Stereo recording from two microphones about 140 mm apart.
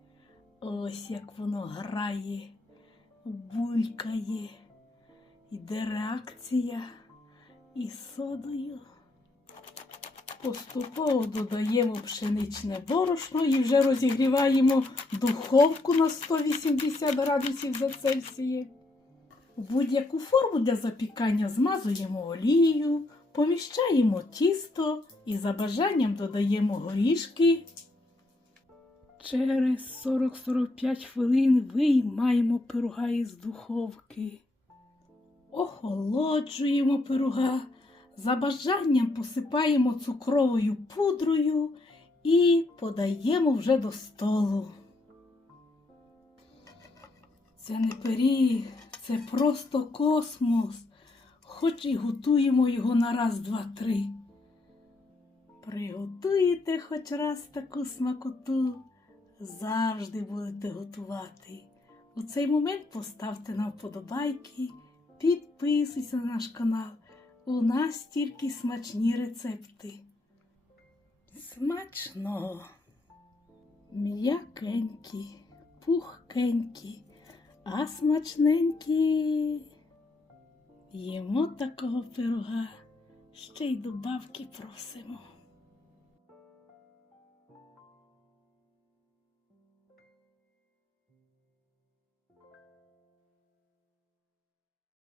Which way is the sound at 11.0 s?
30° left (ahead or behind).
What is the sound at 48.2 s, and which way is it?
Speech, 35° left (ahead or behind).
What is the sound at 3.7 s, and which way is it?
Speech, 30° left (ahead or behind).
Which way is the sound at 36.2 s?
45° left (ahead or behind).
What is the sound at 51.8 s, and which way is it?
Speech, 35° left (ahead or behind).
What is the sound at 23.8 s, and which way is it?
A woman's voice, 30° left (ahead or behind).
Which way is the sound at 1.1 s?
30° left (ahead or behind).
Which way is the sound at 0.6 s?
40° left (ahead or behind).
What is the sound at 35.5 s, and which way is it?
Music, 50° left (ahead or behind).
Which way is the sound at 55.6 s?
25° left (ahead or behind).